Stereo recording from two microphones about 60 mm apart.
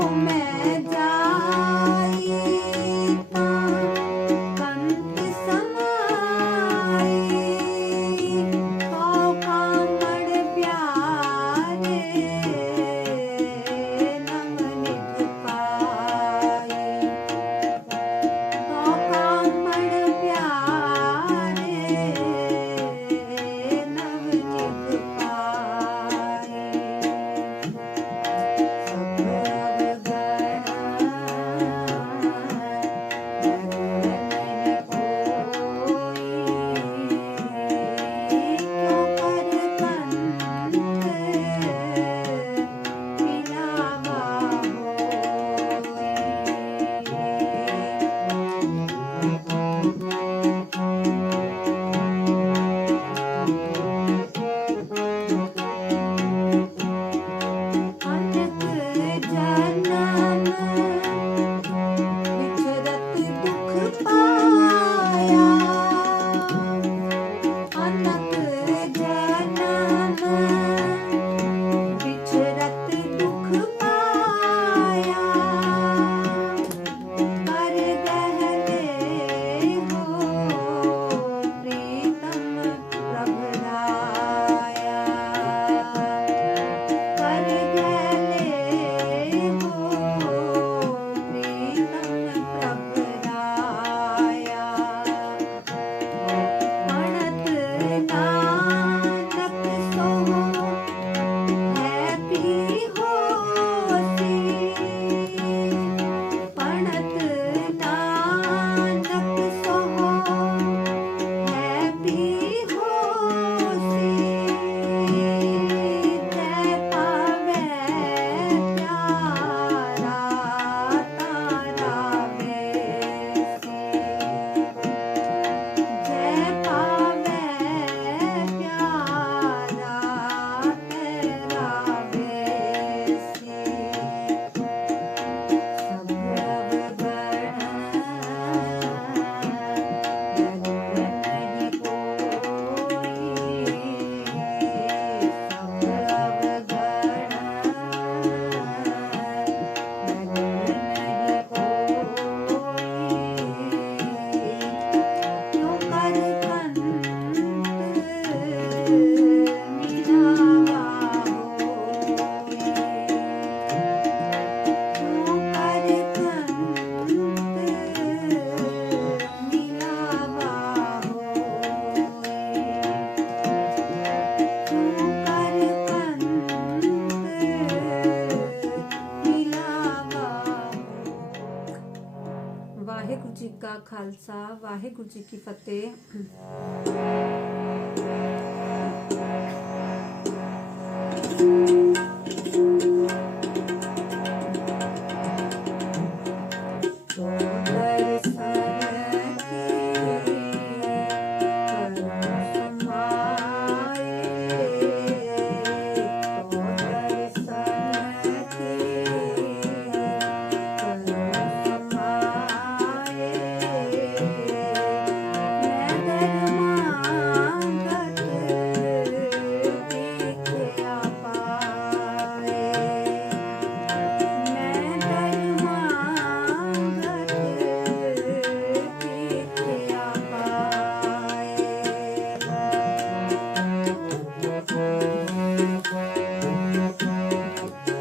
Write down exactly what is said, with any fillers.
वाहेगुरु जी का खालसा वाहेगुरु जी की फतेह।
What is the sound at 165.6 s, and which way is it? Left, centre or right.
Tabla, left.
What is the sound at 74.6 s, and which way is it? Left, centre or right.
Music, left.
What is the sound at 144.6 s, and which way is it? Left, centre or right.
Music, right.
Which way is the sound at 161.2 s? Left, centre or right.
Right.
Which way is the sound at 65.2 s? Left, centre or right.
Left.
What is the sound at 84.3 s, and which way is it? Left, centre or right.
Music, left.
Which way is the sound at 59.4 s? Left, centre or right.
Left.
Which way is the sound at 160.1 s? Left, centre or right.
Left.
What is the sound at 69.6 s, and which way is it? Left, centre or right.
Music, left.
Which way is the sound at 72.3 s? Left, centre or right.
Left.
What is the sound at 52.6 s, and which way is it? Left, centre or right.
Music, centre.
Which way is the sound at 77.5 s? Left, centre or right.
Left.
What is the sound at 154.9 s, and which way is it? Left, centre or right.
Music, right.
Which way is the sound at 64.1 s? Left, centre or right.
Left.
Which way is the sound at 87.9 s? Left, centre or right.
Left.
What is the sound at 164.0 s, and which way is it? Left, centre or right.
Music, right.